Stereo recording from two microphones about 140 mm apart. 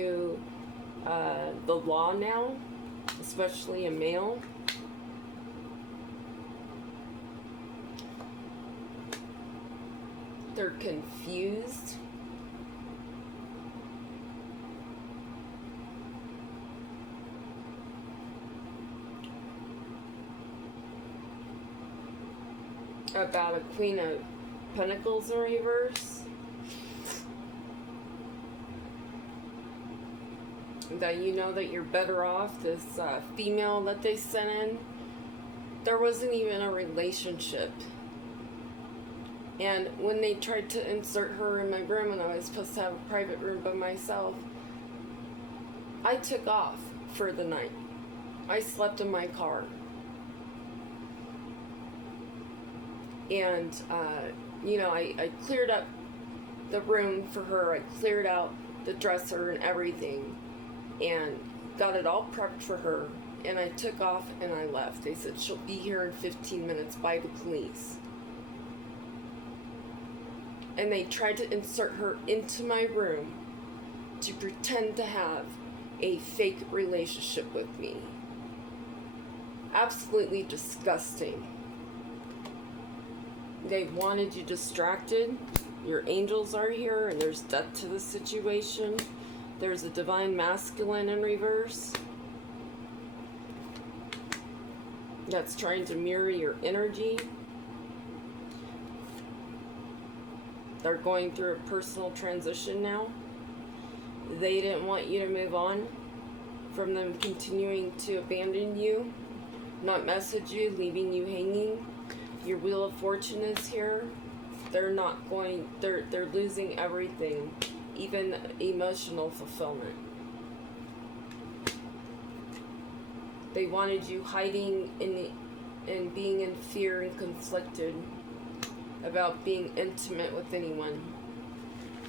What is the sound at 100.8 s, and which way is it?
Speech, 45° right (ahead or behind).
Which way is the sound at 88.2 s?
50° right (ahead or behind).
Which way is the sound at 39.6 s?
65° right (ahead or behind).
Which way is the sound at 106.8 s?
50° right (ahead or behind).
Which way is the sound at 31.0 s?
60° right (ahead or behind).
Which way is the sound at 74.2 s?
70° right (ahead or behind).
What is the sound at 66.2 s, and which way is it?
A woman's voice, 70° right (ahead or behind).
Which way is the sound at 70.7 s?
70° right (ahead or behind).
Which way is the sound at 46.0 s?
65° right (ahead or behind).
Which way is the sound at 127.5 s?
60° right (ahead or behind).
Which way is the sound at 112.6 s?
55° right (ahead or behind).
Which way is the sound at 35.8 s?
65° right (ahead or behind).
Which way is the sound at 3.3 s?
55° right (ahead or behind).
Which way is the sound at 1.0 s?
50° right (ahead or behind).